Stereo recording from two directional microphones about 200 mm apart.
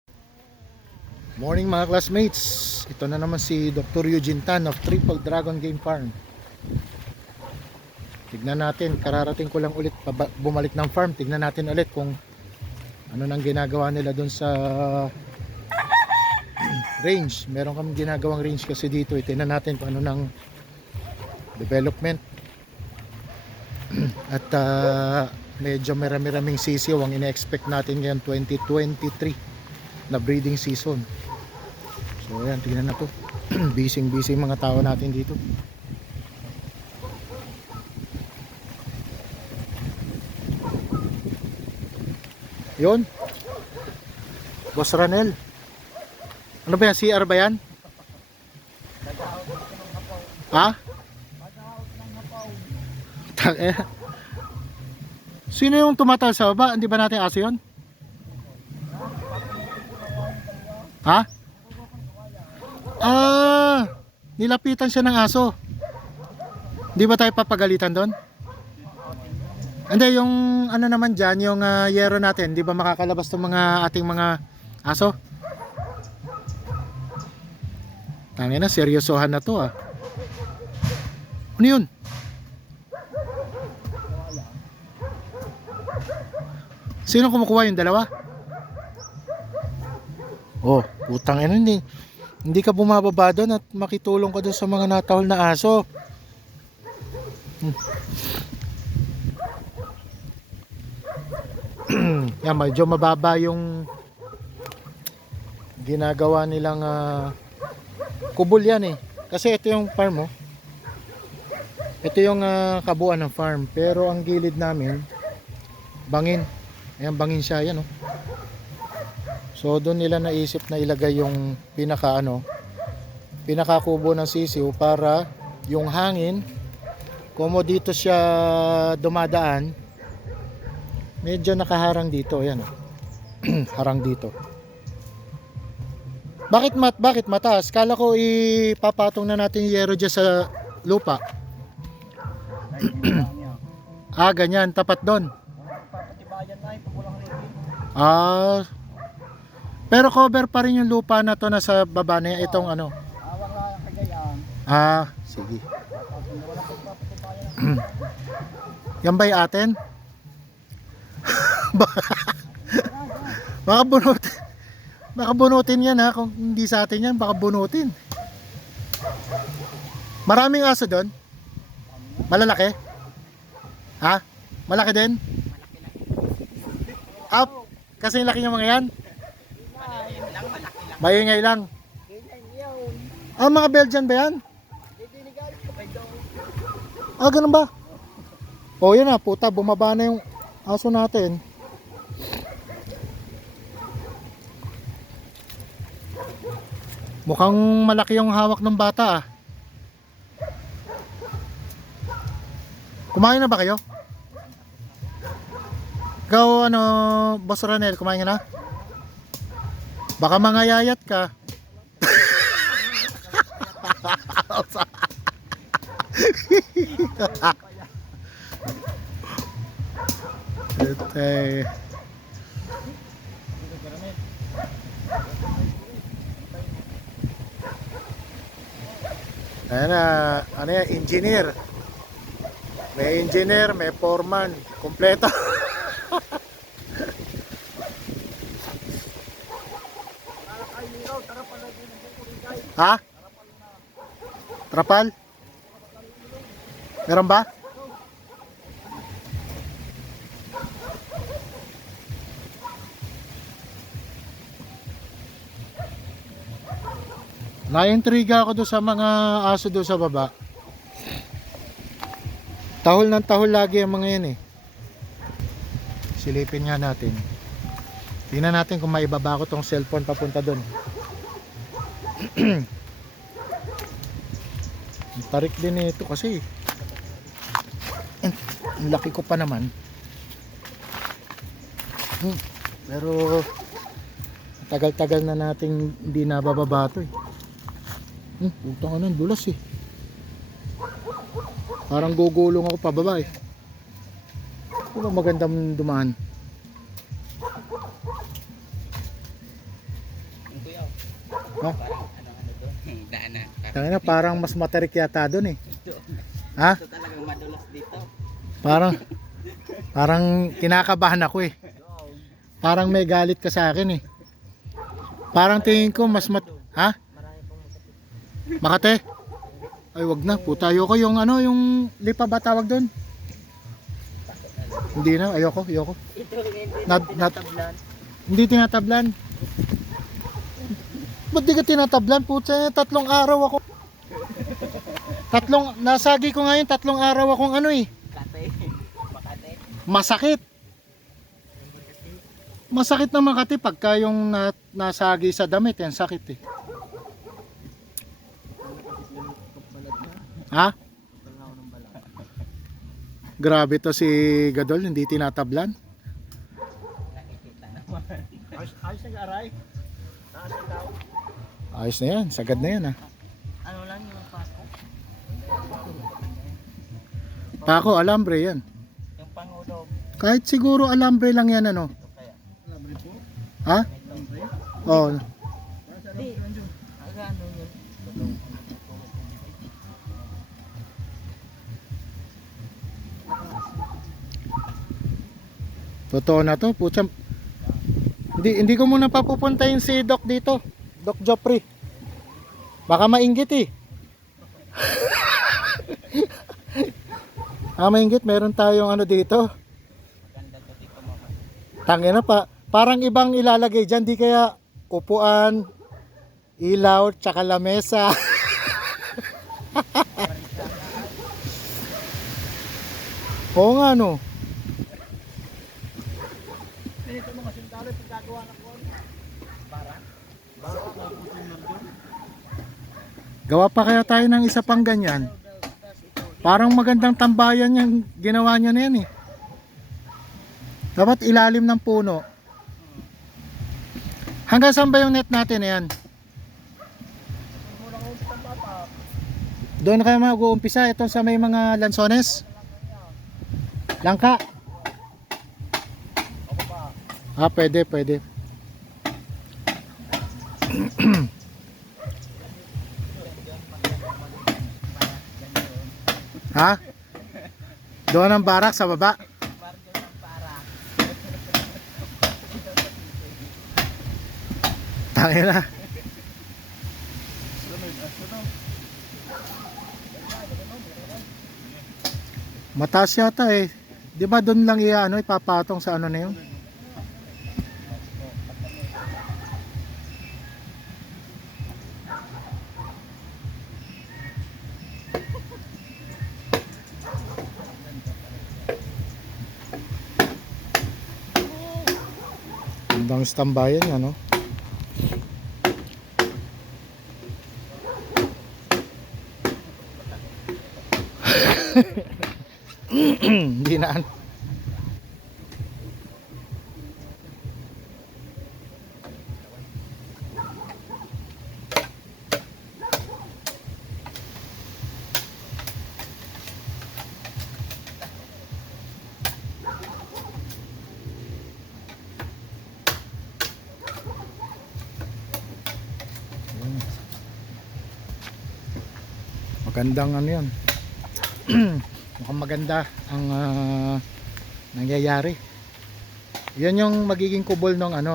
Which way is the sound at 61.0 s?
10° left (ahead or behind).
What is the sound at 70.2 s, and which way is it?
Music, 10° left (ahead or behind).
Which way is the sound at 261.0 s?
Centre (ahead or behind).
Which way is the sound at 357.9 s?
5° right (ahead or behind).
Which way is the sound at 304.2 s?
15° left (ahead or behind).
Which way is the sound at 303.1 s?
50° left (ahead or behind).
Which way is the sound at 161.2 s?
15° left (ahead or behind).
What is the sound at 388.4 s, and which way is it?
Speech, 5° left (ahead or behind).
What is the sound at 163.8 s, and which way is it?
Speech, 15° left (ahead or behind).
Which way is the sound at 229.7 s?
15° left (ahead or behind).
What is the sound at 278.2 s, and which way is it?
Pig, 20° left (ahead or behind).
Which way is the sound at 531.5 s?
5° left (ahead or behind).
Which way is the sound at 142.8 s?
5° left (ahead or behind).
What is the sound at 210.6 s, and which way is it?
Speech, 10° left (ahead or behind).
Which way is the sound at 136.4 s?
5° left (ahead or behind).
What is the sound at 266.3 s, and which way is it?
Speech, 5° left (ahead or behind).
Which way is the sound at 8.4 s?
Centre (ahead or behind).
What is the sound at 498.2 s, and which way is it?
Finger snapping, 5° right (ahead or behind).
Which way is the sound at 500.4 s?
10° right (ahead or behind).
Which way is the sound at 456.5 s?
15° left (ahead or behind).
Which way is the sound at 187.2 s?
15° left (ahead or behind).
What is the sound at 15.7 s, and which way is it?
Chicken, 10° right (ahead or behind).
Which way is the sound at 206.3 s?
15° left (ahead or behind).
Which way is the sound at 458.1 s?
15° left (ahead or behind).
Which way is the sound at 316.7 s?
5° left (ahead or behind).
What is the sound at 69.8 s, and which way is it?
Speech, 5° left (ahead or behind).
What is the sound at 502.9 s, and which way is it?
Speech, 5° left (ahead or behind).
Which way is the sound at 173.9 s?
15° left (ahead or behind).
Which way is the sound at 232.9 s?
15° left (ahead or behind).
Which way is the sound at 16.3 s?
25° right (ahead or behind).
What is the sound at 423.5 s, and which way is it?
Speech, 10° left (ahead or behind).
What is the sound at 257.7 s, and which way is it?
Speech, 5° left (ahead or behind).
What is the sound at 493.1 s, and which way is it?
Speech, 10° left (ahead or behind).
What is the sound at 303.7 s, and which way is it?
Speech, 15° left (ahead or behind).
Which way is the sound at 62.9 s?
5° left (ahead or behind).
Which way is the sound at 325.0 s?
5° left (ahead or behind).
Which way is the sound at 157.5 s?
10° left (ahead or behind).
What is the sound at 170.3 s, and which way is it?
Speech, 15° left (ahead or behind).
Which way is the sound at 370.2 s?
20° left (ahead or behind).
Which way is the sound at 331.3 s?
20° left (ahead or behind).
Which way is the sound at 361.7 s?
10° left (ahead or behind).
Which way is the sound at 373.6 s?
15° left (ahead or behind).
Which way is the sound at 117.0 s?
5° left (ahead or behind).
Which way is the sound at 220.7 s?
15° left (ahead or behind).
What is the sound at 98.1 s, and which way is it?
Dog, centre (ahead or behind).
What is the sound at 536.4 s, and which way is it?
Speech, 5° left (ahead or behind).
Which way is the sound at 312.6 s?
10° right (ahead or behind).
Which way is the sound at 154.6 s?
15° left (ahead or behind).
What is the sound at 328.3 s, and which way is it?
Speech, 25° left (ahead or behind).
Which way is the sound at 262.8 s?
5° left (ahead or behind).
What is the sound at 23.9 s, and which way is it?
Speech, centre (ahead or behind).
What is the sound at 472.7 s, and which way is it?
Speech, 15° left (ahead or behind).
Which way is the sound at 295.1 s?
20° left (ahead or behind).